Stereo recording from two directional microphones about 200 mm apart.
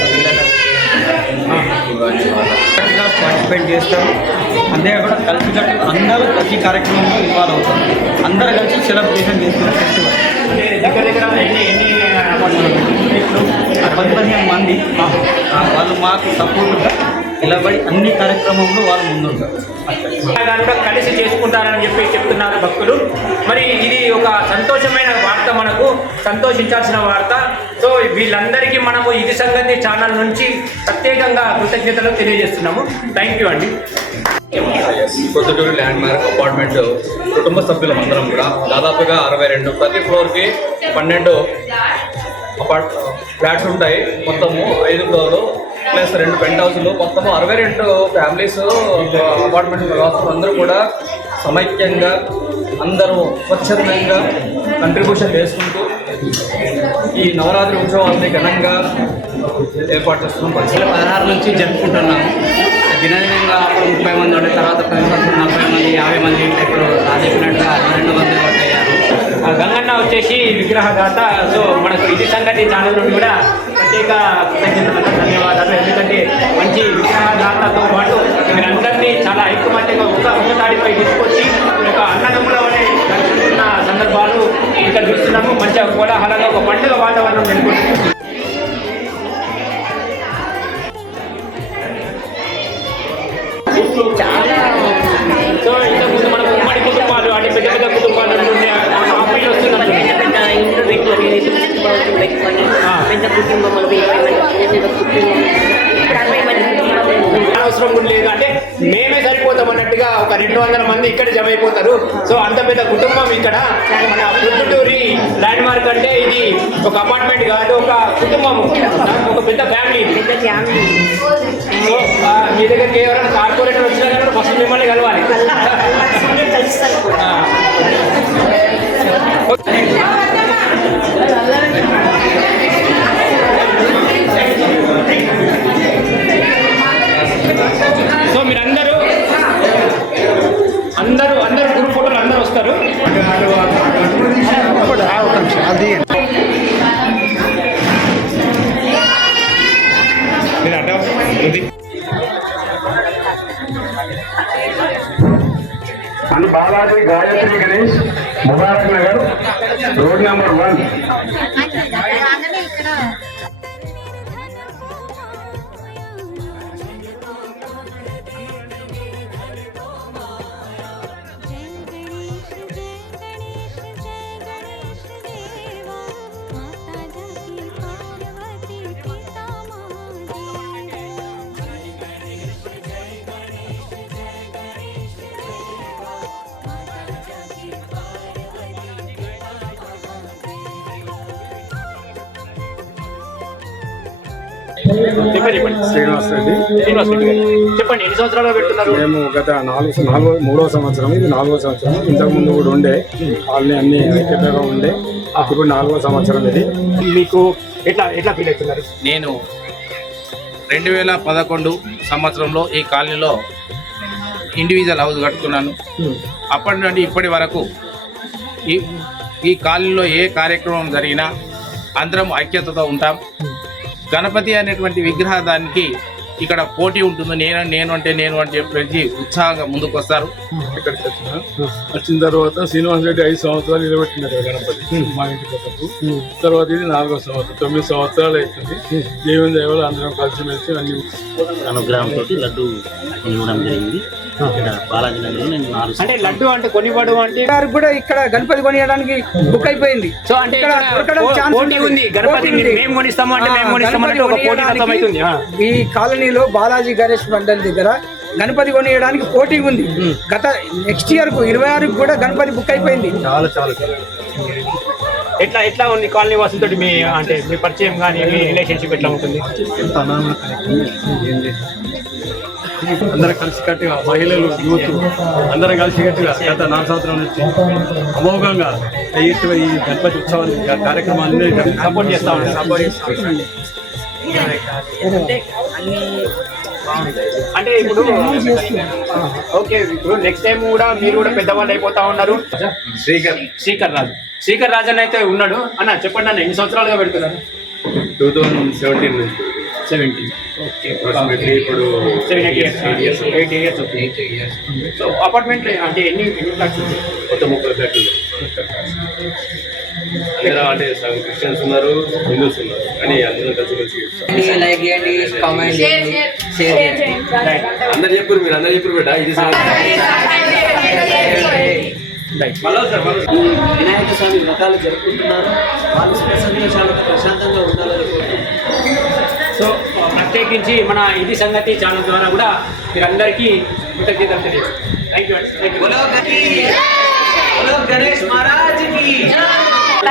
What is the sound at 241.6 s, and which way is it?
A man's voice, centre (ahead or behind).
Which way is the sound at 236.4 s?
Centre (ahead or behind).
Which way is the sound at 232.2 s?
Centre (ahead or behind).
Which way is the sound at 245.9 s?
20° right (ahead or behind).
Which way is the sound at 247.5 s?
5° left (ahead or behind).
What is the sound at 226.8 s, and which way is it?
Speech, 5° right (ahead or behind).